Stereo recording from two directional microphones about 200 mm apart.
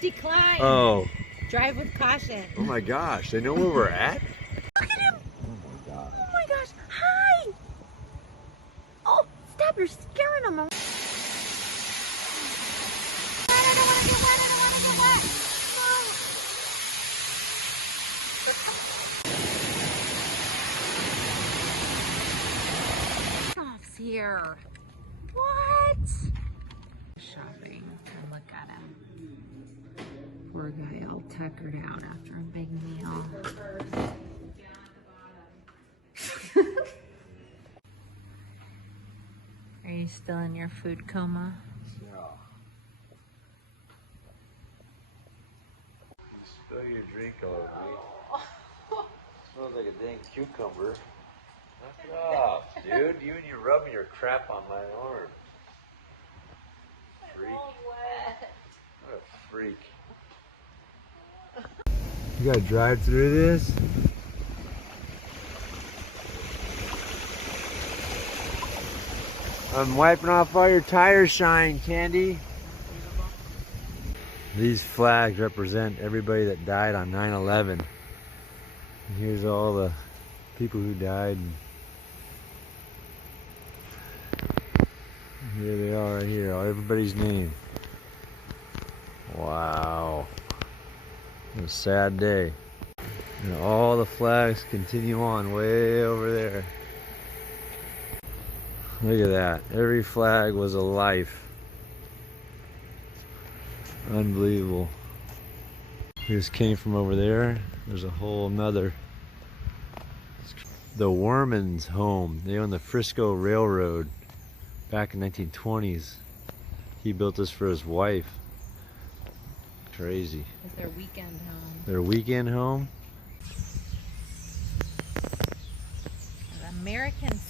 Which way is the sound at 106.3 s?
5° left (ahead or behind).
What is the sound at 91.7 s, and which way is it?
Speech, 20° left (ahead or behind).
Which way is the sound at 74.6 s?
10° left (ahead or behind).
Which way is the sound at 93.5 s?
5° left (ahead or behind).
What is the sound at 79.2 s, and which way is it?
Speech, 15° left (ahead or behind).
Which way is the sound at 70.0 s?
Centre (ahead or behind).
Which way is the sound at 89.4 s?
15° left (ahead or behind).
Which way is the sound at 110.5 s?
5° left (ahead or behind).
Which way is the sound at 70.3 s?
15° left (ahead or behind).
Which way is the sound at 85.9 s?
15° left (ahead or behind).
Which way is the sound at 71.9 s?
5° right (ahead or behind).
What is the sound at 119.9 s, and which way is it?
Speech, centre (ahead or behind).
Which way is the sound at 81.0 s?
15° left (ahead or behind).